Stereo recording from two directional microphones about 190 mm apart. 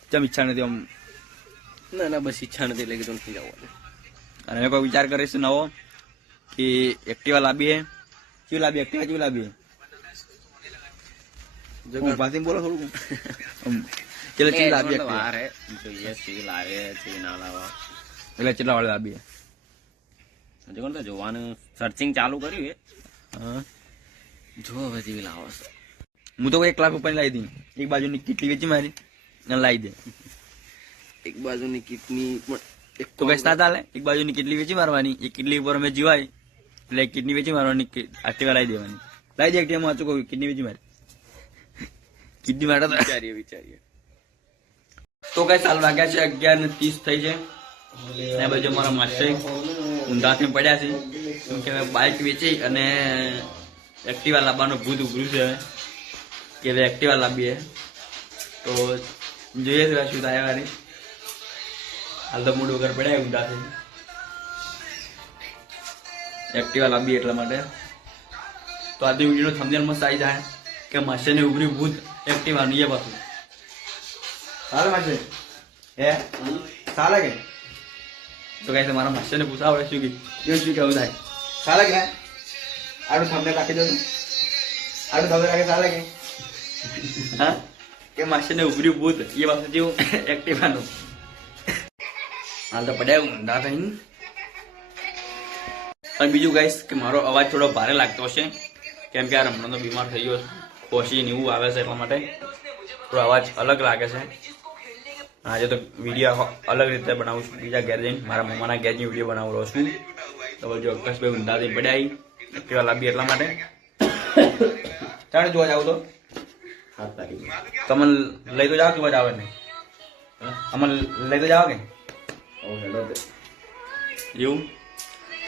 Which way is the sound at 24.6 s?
10° right (ahead or behind).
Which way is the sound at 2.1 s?
5° right (ahead or behind).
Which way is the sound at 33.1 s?
10° right (ahead or behind).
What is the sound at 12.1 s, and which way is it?
A man's voice, 25° right (ahead or behind).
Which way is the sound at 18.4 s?
15° right (ahead or behind).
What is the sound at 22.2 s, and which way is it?
Speech, 5° right (ahead or behind).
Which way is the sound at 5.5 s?
35° right (ahead or behind).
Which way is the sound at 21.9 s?
5° left (ahead or behind).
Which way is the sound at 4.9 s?
10° right (ahead or behind).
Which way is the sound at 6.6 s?
10° right (ahead or behind).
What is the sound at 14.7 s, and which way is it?
Speech, 15° right (ahead or behind).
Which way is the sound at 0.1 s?
20° right (ahead or behind).